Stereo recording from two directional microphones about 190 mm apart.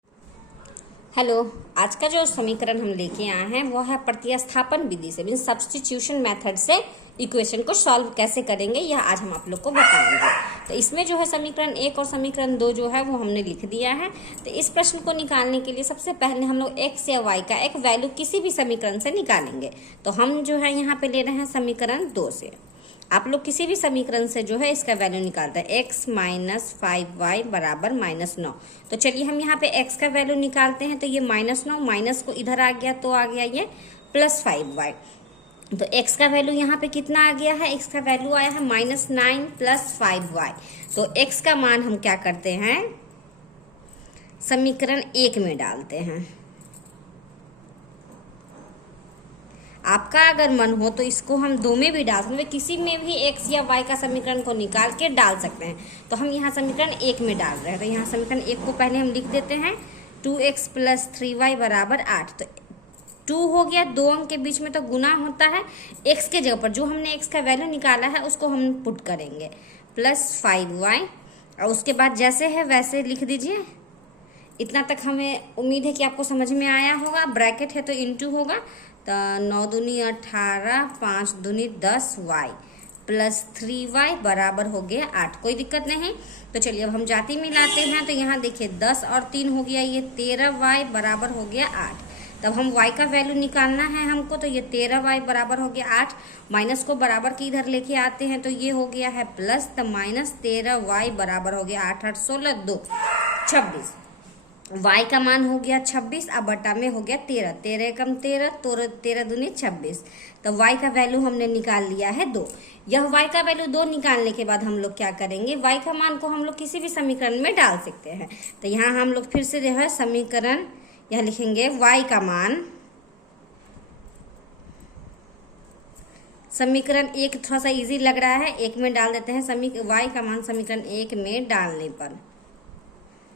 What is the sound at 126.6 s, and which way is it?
A woman's voice, 45° left (ahead or behind).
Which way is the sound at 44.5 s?
45° left (ahead or behind).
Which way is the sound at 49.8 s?
50° left (ahead or behind).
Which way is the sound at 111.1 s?
45° left (ahead or behind).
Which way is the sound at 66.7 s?
35° left (ahead or behind).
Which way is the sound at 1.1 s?
25° left (ahead or behind).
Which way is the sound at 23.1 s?
35° left (ahead or behind).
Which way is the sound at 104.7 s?
45° left (ahead or behind).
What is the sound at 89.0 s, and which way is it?
A woman's voice, 50° left (ahead or behind).